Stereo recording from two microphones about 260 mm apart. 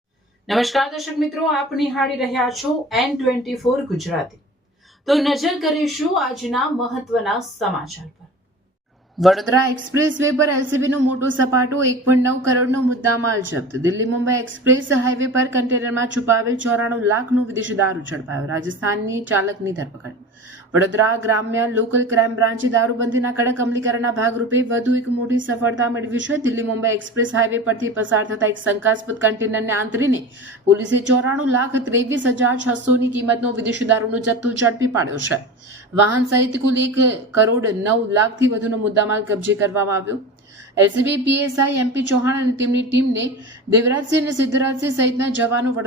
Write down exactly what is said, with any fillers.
નમસ્કાર દર્શક મિત્રો, આપ નિહાળી રહ્યા છો એન ટ્વેન્ટી ફોર ગુજરાતી. તો નજર કરીશું આજના મહત્વના સમાચાર પર. વડોદરા એક્સપ્રેસ વે પર એલસીબીનો મોટો સપાટો, એક પોઈન્ટ નવ કરોડનો મુદ્દામાલ જપ્ત. દિલ્હી મુંબઈ એક્સપ્રેસ હાઈવે પર કન્ટેનરમાં છુપાવેલ ચોરાણું લાખનું વિદેશી દારૂ ઝડપાયો. રાજસ્થાનની ચાલકની ધરપકડ. વડોદરા ગ્રામ્ય લોકલ ક્રાઇમ બ્રાન્ચે દારૂબંધીના કડક અમલીકરણના ભાગરૂપે વધુ એક મોટી સફળતા મેળવી છે. દિલ્હી મુંબઈ એક્સપ્રેસ હાઈવે પરથી પસાર થતા એક શંકાસ્પદ કન્ટેનરને આંતરીને પોલીસે ચોરાણું લાખ ત્રેવીસ હજાર છસોની કિંમતનો વિદેશી દારૂનો જથ્થો ઝડપી પાડ્યો છે. વાહન સહિત કુલ એક કરોડ નવ લાખથી વધુનો મુદ્દામાલ કબજે કરવામાં આવ્યો. એલસીબી પીએસઆઈ એમપી ચૌહાણ અને તેમની ટીમને દેવરાજસિંહ અને સિદ્ધરાજસિંહ સહિતના જવાનો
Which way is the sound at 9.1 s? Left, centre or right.
Centre.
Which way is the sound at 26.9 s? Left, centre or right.
Right.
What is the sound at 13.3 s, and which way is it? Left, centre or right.
Speech, centre.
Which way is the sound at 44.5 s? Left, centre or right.
Centre.